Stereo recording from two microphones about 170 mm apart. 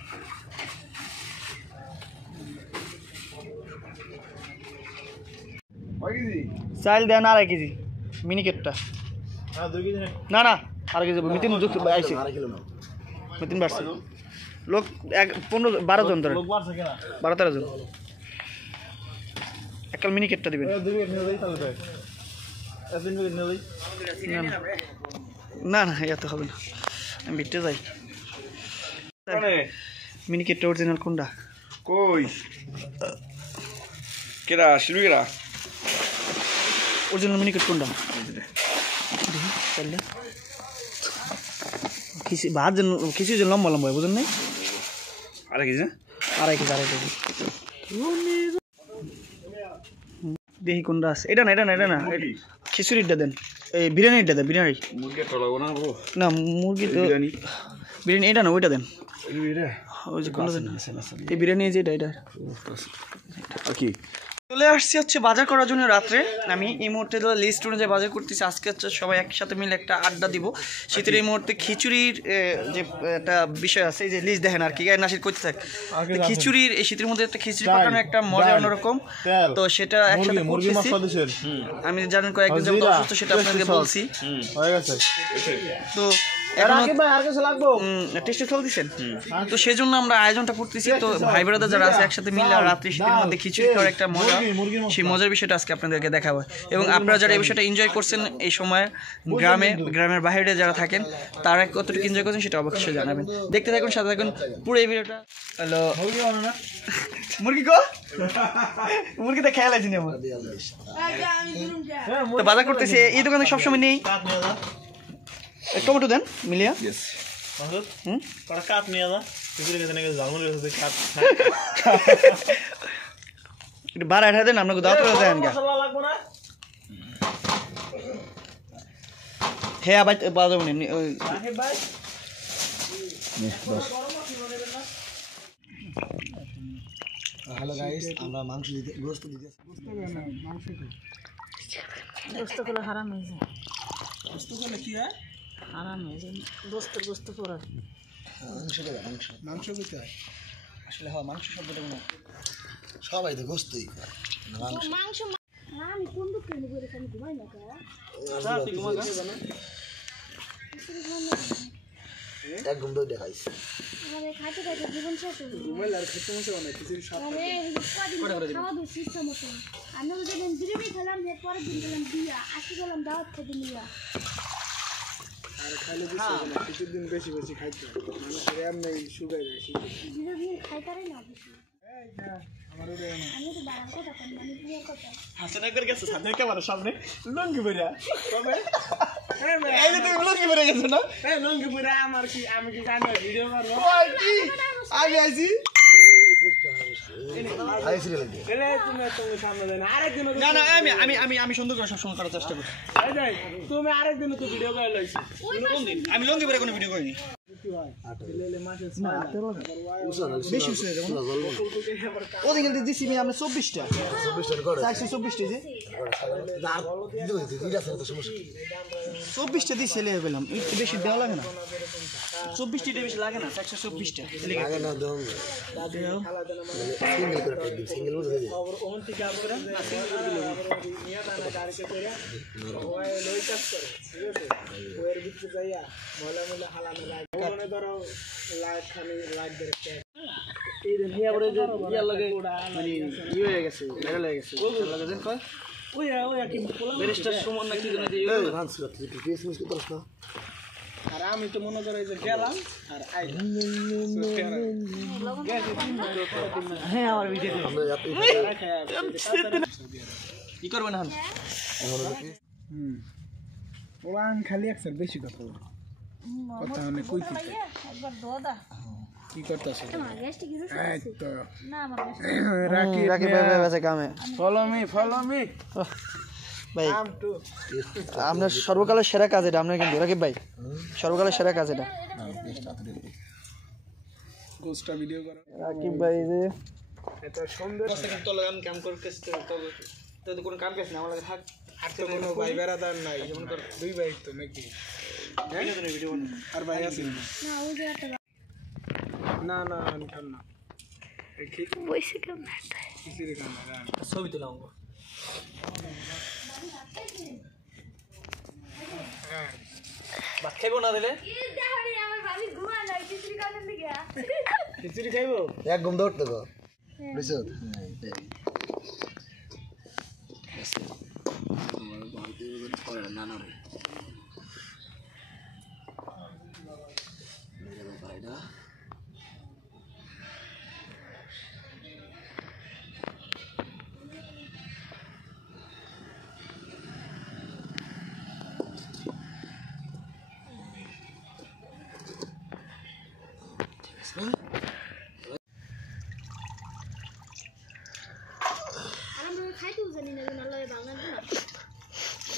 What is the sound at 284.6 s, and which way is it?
Speech, 90° right.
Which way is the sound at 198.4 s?
55° left (ahead or behind).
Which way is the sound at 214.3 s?
5° left (ahead or behind).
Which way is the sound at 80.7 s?
30° right (ahead or behind).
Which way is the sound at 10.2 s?
5° right (ahead or behind).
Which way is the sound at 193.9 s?
25° right (ahead or behind).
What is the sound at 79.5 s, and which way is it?
Speech, 5° left (ahead or behind).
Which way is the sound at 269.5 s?
80° right.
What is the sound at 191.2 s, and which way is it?
A man's voice, 55° left (ahead or behind).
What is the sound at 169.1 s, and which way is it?
Speech, 90° left.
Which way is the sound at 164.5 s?
Centre (ahead or behind).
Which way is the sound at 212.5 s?
45° right (ahead or behind).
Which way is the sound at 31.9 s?
90° right.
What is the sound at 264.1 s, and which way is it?
Speech, 90° right.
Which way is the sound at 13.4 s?
5° right (ahead or behind).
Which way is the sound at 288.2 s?
90° right.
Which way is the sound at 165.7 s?
60° left (ahead or behind).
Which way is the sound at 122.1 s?
5° right (ahead or behind).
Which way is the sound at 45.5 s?
65° left (ahead or behind).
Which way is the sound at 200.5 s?
90° right.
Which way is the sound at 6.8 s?
15° right (ahead or behind).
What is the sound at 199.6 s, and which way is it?
Speech, 40° left (ahead or behind).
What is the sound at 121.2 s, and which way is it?
Speech, 15° right (ahead or behind).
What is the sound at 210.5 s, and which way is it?
Speech, 50° right (ahead or behind).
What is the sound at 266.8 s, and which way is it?
Speech, 90° right.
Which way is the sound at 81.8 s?
5° left (ahead or behind).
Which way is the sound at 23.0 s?
35° left (ahead or behind).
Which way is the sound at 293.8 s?
10° right (ahead or behind).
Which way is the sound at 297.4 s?
65° right (ahead or behind).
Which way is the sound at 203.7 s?
40° left (ahead or behind).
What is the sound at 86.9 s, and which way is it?
A woman's voice, 20° right (ahead or behind).